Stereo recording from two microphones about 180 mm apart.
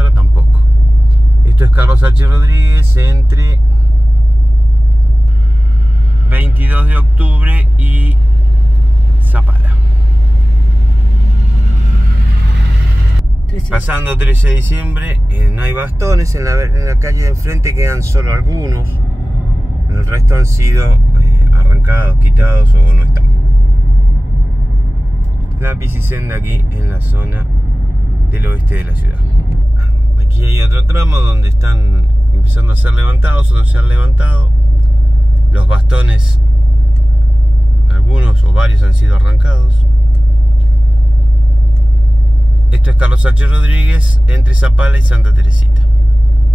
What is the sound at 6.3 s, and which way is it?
Speech, 10° right (ahead or behind).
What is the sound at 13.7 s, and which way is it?
Speech, 10° right (ahead or behind).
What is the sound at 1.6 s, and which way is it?
Speech, 10° right (ahead or behind).